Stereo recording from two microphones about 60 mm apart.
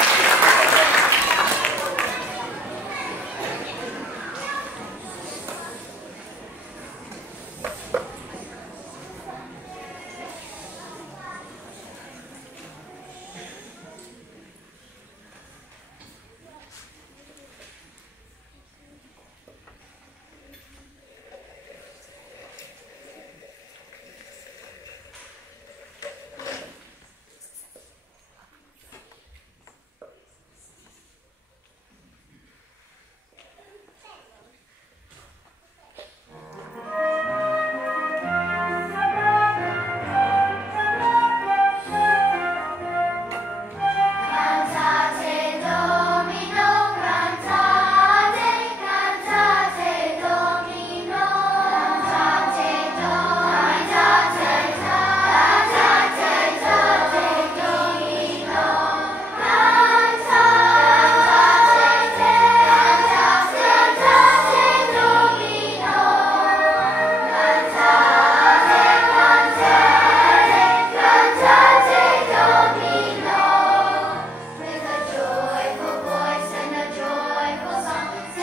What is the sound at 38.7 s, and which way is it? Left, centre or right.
Music, right.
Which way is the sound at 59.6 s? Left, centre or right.
Right.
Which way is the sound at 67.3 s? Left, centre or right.
Centre.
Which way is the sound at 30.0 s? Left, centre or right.
Right.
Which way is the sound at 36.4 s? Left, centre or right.
Centre.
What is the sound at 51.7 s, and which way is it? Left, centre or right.
Music, right.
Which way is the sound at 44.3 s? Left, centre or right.
Centre.